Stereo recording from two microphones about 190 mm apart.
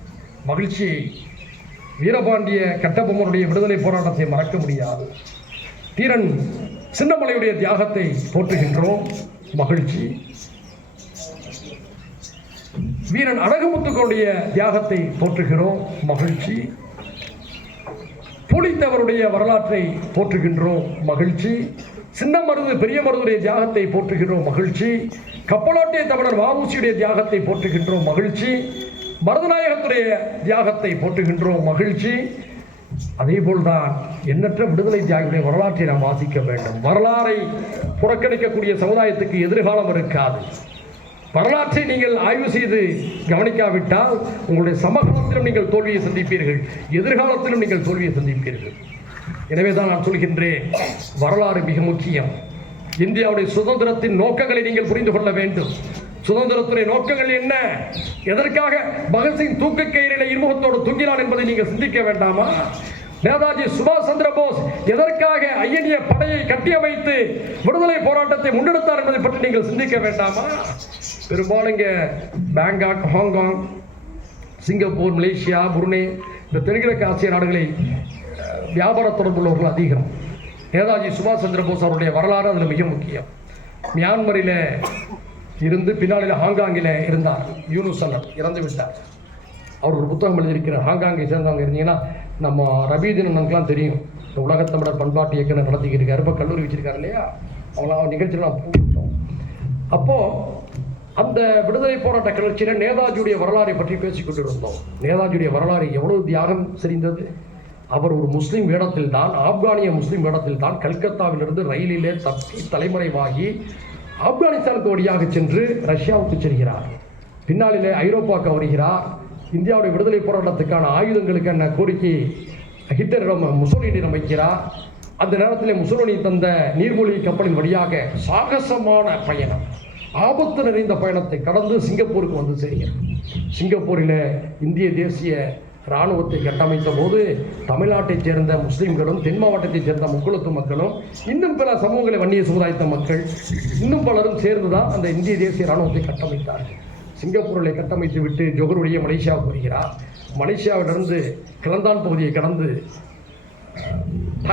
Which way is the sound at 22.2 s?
60° right (ahead or behind).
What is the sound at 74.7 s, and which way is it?
A man's voice, 65° right (ahead or behind).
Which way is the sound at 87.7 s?
50° right (ahead or behind).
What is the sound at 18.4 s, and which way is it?
A man's voice, 60° right (ahead or behind).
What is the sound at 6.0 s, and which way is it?
A man's voice, 60° right (ahead or behind).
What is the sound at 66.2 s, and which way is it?
A man's voice, 60° right (ahead or behind).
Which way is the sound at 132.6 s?
55° right (ahead or behind).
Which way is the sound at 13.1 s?
60° right (ahead or behind).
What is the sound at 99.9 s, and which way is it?
A man's voice, 50° right (ahead or behind).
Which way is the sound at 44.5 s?
55° right (ahead or behind).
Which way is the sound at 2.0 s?
60° right (ahead or behind).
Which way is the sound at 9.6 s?
60° right (ahead or behind).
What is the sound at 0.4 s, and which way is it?
A man's voice, 60° right (ahead or behind).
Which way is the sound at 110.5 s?
55° right (ahead or behind).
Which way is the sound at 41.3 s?
60° right (ahead or behind).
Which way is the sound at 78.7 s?
60° right (ahead or behind).